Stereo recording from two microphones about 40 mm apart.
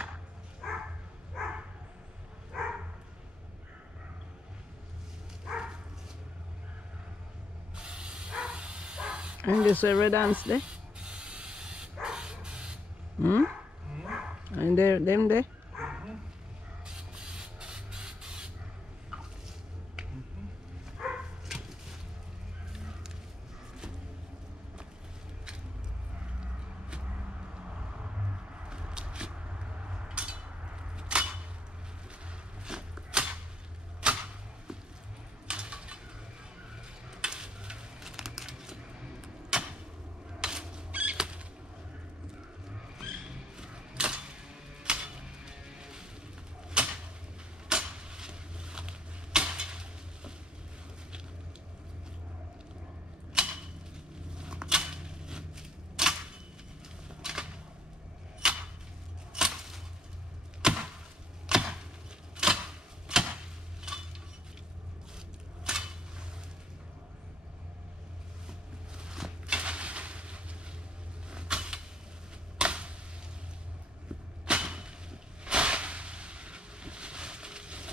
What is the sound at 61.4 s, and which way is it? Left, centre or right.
Chop, centre.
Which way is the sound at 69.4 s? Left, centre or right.
Right.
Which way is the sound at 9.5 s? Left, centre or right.
Right.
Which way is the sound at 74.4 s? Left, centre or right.
Right.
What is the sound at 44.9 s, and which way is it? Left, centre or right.
Tick-tock, right.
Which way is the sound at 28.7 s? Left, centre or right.
Right.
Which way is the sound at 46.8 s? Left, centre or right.
Right.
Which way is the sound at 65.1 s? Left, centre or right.
Centre.